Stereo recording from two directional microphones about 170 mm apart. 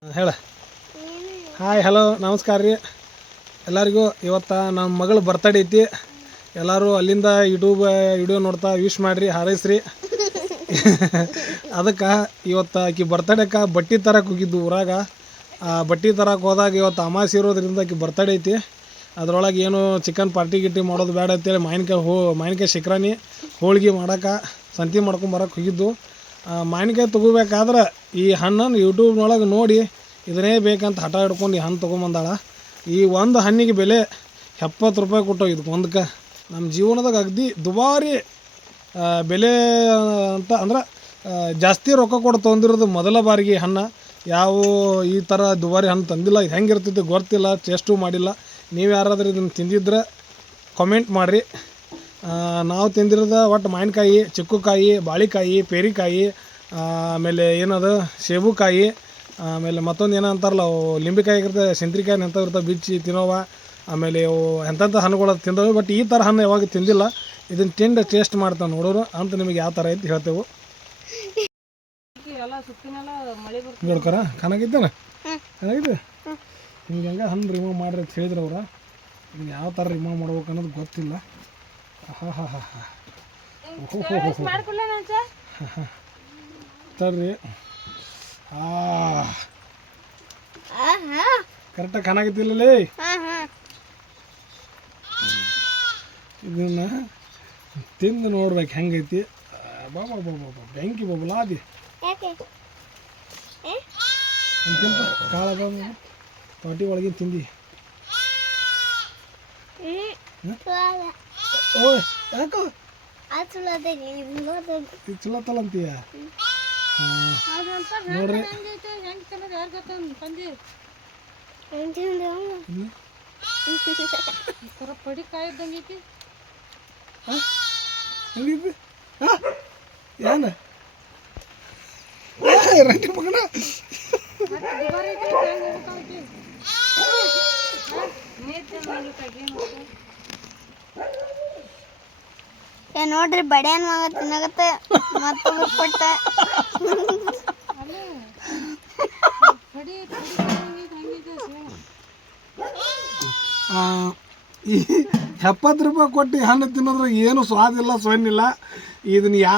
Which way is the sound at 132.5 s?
70° right (ahead or behind).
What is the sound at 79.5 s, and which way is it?
Speech, 55° right (ahead or behind).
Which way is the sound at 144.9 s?
30° right (ahead or behind).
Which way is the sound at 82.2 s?
50° right (ahead or behind).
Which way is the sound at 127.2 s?
70° right (ahead or behind).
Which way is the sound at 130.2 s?
75° right (ahead or behind).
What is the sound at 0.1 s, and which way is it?
Speech, centre (ahead or behind).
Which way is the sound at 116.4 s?
85° right.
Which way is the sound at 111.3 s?
90° right.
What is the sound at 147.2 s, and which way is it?
Chicken, 25° right (ahead or behind).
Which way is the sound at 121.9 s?
40° right (ahead or behind).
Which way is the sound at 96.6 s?
60° right (ahead or behind).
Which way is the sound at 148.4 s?
25° right (ahead or behind).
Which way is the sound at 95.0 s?
90° right.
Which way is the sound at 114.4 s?
50° right (ahead or behind).